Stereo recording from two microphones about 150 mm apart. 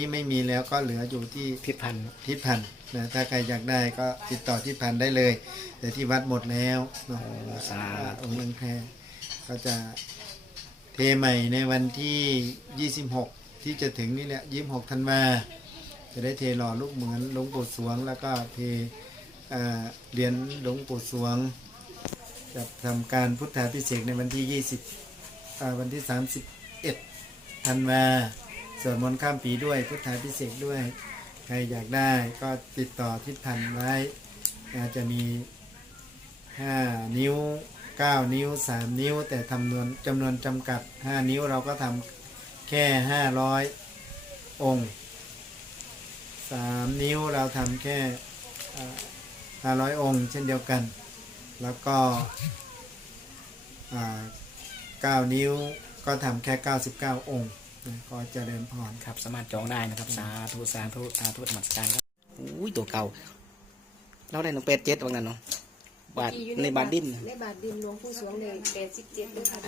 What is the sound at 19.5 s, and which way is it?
Speech, 10° right (ahead or behind).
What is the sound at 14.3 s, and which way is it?
Speech, 25° right (ahead or behind).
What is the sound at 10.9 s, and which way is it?
Speech, 30° right (ahead or behind).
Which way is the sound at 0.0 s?
25° right (ahead or behind).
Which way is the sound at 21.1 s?
5° right (ahead or behind).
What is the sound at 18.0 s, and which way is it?
Speech, 15° right (ahead or behind).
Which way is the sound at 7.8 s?
15° left (ahead or behind).